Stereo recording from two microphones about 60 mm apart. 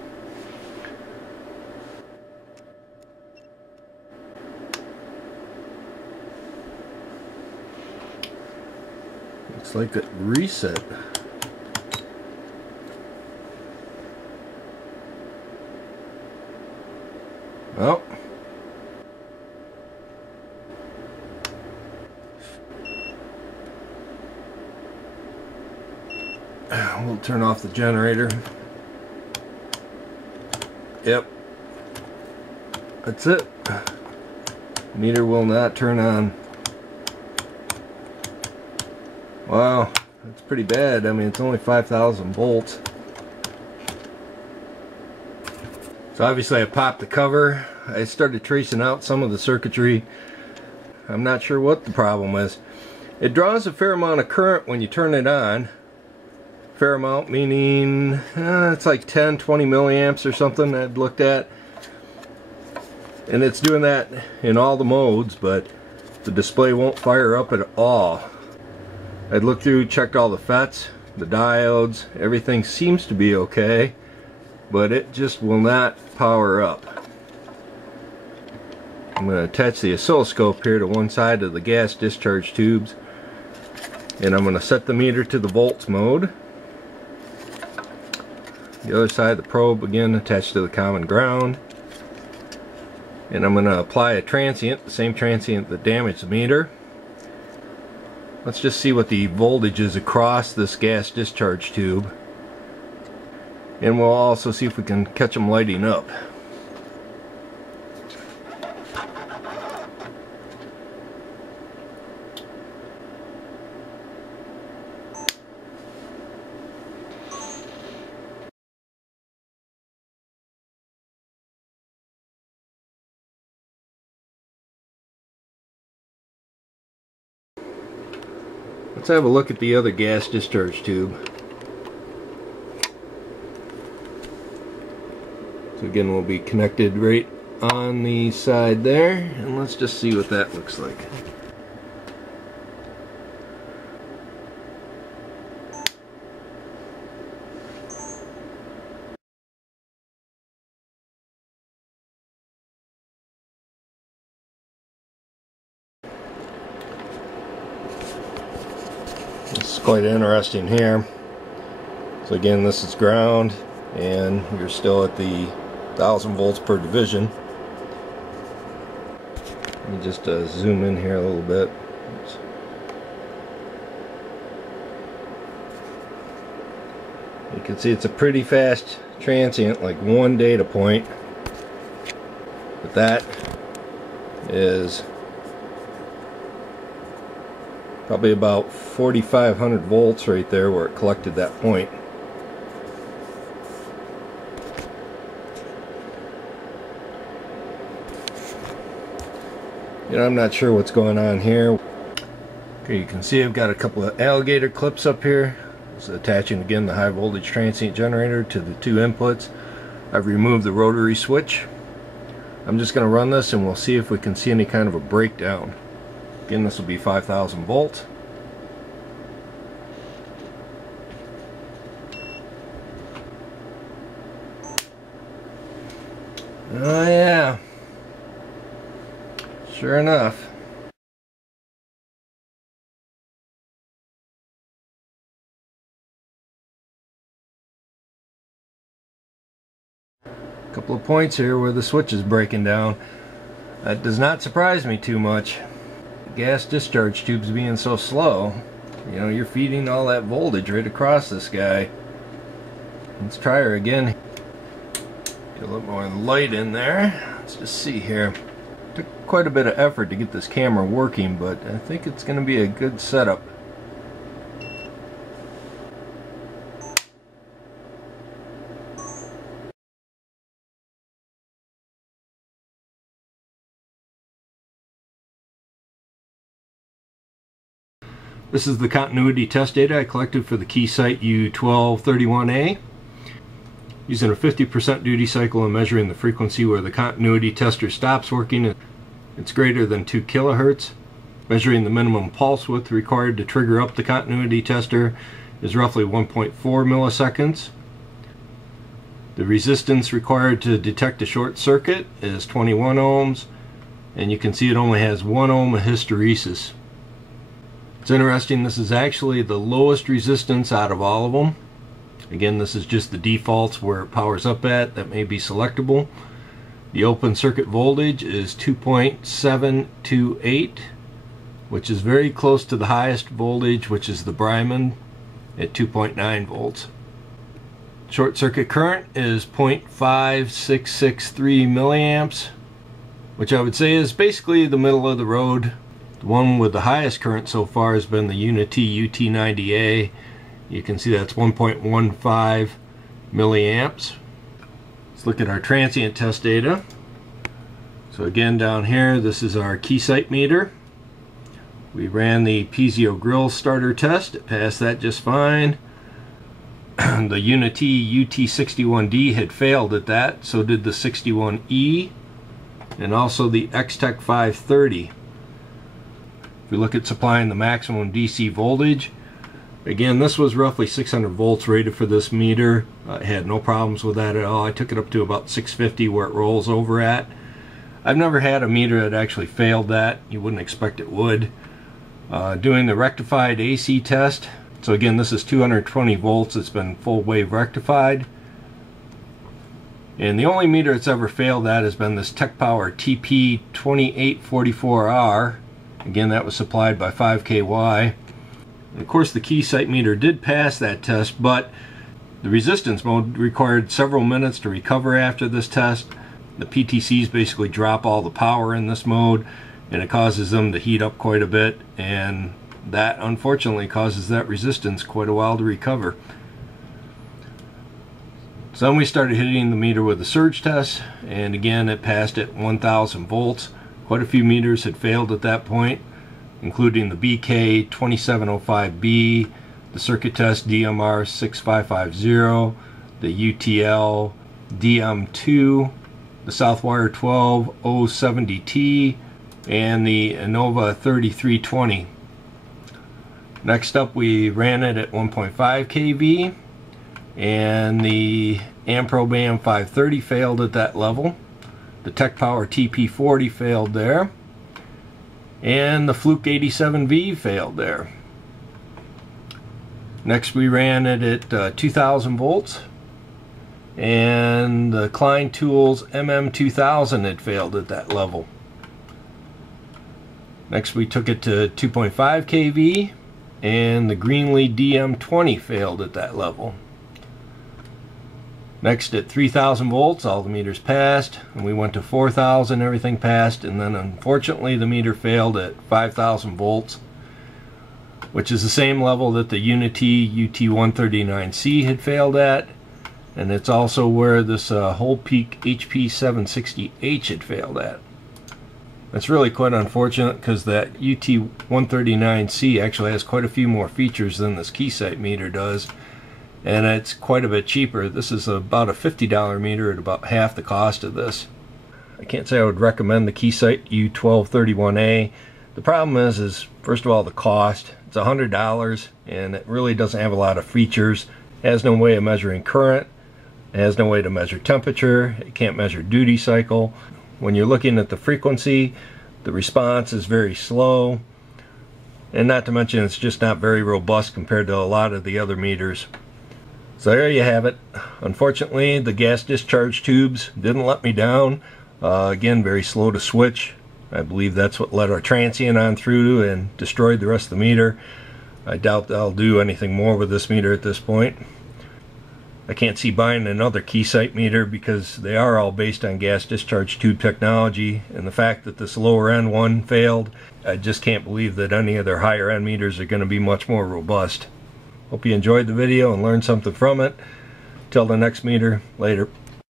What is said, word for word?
Looks like it reset. Well, we'll turn off the generator. Yep, that's it. Meter will not turn on. Wow, that's pretty bad. I mean, it's only five thousand volts. So obviously I popped the cover. I started tracing out some of the circuitry. I'm not sure what the problem is. It draws a fair amount of current when you turn it on. Fair amount meaning uh, it's like ten, twenty milliamps or something I'd looked at. And it's doing that in all the modes, but the display won't fire up at all. I'd looked through, checked all the F E Ts, the diodes, everything seems to be okay, but it just will not power up. I'm going to attach the oscilloscope here to one side of the gas discharge tubes, and I'm going to set the meter to the volts mode. The other side of the probe again attached to the common ground, and I'm going to apply a transient, the same transient that damaged the meter. Let's just see what the voltage is across this gas discharge tube, and we'll also see if we can catch them lighting up. Let's have a look at the other gas discharge tube. So again, we'll be connected right on the side there, and let's just see what that looks like. It's quite interesting here. So again, this is ground, and you're still at the one thousand volts per division. Let me just uh, zoom in here a little bit. Oops. You can see it's a pretty fast transient, like one data point. But that is probably about forty-five hundred volts right there where it collected that point. You know, I'm not sure what's going on here. Okay, you can see I've got a couple of alligator clips up here. It's attaching again the high voltage transient generator to the two inputs. I've removed the rotary switch. I'm just going to run this and we'll see if we can see any kind of a breakdown. Again, this will be five thousand volts. Oh yeah, sure enough. A couple of points here where the switch is breaking down. That does not surprise me too much. Gas discharge tubes being so slow, you know, you're feeding all that voltage right across this guy. Let's try her again. Get a little more light in there. Let's just see here. Took quite a bit of effort to get this camera working, but I think it's going to be a good setup. This is the continuity test data I collected for the Keysight U twelve thirty-one A. Using a fifty percent duty cycle and measuring the frequency where the continuity tester stops working. It's greater than two kilohertz. Measuring the minimum pulse width required to trigger up the continuity tester is roughly one point four milliseconds. The resistance required to detect a short circuit is twenty-one ohms, and you can see it only has one ohm of hysteresis. It's interesting, this is actually the lowest resistance out of all of them. Again, this is just the defaults where it powers up at. That may be selectable. The open circuit voltage is two point seven two eight, which is very close to the highest voltage, which is the Bryman at two point nine volts. Short circuit current is zero point five six six three milliamps, which I would say is basically the middle of the road. The one with the highest current so far has been the Unity U T ninety A. You can see that's one point one five milliamps. Let's look at our transient test data. So again, down here, this is our Keysight meter. We ran the Piezo grill starter test. It passed that just fine. The Unity U T sixty-one D had failed at that, so did the sixty-one E, and also the X-Tech five thirty. If we look at supplying the maximum D C voltage, again, this was roughly six hundred volts rated for this meter. I had no problems with that at all. I took it up to about six fifty where it rolls over at. I've never had a meter that actually failed that. You wouldn't expect it would. Uh, doing the rectified A C test. So again, this is two hundred twenty volts. It's been full wave rectified. And the only meter that's ever failed that has been this TechPower T P twenty-eight forty-four R. Again, that was supplied by five K Y. And of course, the Keysight meter did pass that test, but the resistance mode required several minutes to recover after this test. The P T Cs basically drop all the power in this mode, and it causes them to heat up quite a bit, and that unfortunately causes that resistance quite a while to recover. So then we started hitting the meter with the surge test, and again it passed at one thousand volts. Quite a few meters had failed at that point, including the B K twenty-seven oh five B, the circuit test D M R six five five zero, the U T L D M two, the Southwire twelve oh seventy T, and the Innova thirty-three twenty. Next up, we ran it at one point five K V, and the Amprobam five thirty failed at that level. The TechPower T P forty failed there, and the Fluke eighty-seven V failed there. Next, we ran it at uh, two thousand volts, and the Klein Tools M M two thousand had failed at that level. Next, we took it to two point five K V, and the Greenlee D M twenty failed at that level. Next, at three thousand volts, all the meters passed, and we went to four thousand, everything passed, and then unfortunately the meter failed at five thousand volts, which is the same level that the Unity U T one thirty-nine C had failed at, and it's also where this uh, Holepeak H P seven sixty H had failed at. That's really quite unfortunate, because that U T one thirty-nine C actually has quite a few more features than this Keysight meter does, and it's quite a bit cheaper. This is about a fifty dollar meter at about half the cost of this. I can't say I would recommend the Keysight U twelve thirty-one A. The problem is, is first of all, the cost. It's one hundred dollars, and it really doesn't have a lot of features. It has no way of measuring current. It has no way to measure temperature. It can't measure duty cycle. When you're looking at the frequency, the response is very slow, and not to mention it's just not very robust compared to a lot of the other meters. So there you have it. Unfortunately, the gas discharge tubes didn't let me down. Uh, again, very slow to switch. I believe that's what let our transient on through and destroyed the rest of the meter. I doubt I'll do anything more with this meter at this point. I can't see buying another Keysight meter because they are all based on gas discharge tube technology, and the fact that this lower end one failed, I just can't believe that any of their higher end meters are going to be much more robust. Hope you enjoyed the video and learned something from it. Till the next meter, later.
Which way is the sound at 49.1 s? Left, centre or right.
Right.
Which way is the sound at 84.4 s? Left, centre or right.
Right.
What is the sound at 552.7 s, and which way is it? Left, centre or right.
Speech, centre.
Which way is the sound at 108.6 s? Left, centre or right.
Centre.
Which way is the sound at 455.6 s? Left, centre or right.
Centre.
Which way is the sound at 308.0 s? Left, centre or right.
Centre.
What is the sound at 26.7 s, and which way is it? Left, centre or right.
Speech, right.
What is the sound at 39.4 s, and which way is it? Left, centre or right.
Speech, right.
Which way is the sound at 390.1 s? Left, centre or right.
Centre.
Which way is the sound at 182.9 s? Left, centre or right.
Centre.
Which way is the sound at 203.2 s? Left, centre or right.
Right.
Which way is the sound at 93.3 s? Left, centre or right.
Right.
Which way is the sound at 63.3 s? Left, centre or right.
Right.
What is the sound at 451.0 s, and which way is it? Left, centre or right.
Speech, centre.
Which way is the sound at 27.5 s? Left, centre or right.
Right.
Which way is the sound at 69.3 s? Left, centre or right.
Right.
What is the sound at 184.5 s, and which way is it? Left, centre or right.
Speech, centre.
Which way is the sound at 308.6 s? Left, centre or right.
Centre.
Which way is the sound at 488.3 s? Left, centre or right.
Centre.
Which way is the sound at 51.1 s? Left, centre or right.
Right.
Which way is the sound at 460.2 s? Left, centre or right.
Centre.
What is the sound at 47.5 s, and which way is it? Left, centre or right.
Speech, right.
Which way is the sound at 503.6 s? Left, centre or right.
Right.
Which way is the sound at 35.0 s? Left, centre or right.
Right.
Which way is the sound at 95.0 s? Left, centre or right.
Right.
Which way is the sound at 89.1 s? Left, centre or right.
Right.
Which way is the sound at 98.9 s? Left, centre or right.
Centre.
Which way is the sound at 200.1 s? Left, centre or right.
Centre.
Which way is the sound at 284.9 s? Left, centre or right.
Centre.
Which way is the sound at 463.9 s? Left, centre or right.
Centre.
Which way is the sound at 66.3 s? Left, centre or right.
Right.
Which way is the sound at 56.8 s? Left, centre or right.
Right.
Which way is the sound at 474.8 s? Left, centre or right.
Centre.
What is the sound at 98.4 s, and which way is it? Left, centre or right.
Speech, right.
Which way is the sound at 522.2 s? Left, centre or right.
Centre.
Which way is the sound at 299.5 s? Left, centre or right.
Centre.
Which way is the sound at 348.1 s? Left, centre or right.
Centre.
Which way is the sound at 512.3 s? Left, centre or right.
Centre.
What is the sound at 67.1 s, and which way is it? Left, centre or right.
Speech, right.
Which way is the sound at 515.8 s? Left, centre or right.
Centre.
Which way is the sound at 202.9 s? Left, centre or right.
Right.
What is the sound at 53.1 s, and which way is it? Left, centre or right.
Speech, right.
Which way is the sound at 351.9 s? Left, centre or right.
Centre.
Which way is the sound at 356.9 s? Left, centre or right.
Centre.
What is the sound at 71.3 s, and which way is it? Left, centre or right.
Speech, right.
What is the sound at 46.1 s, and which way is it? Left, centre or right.
Speech, right.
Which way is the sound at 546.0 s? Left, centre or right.
Centre.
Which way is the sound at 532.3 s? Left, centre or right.
Centre.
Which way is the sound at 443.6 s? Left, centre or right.
Centre.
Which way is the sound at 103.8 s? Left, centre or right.
Right.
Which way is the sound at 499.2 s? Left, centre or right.
Centre.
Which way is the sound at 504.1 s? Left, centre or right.
Centre.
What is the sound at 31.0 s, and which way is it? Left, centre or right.
Speech, right.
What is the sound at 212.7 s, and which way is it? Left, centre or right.
Speech, right.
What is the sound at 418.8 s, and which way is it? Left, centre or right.
Speech, centre.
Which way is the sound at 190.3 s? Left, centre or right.
Centre.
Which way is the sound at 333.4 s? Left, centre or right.
Centre.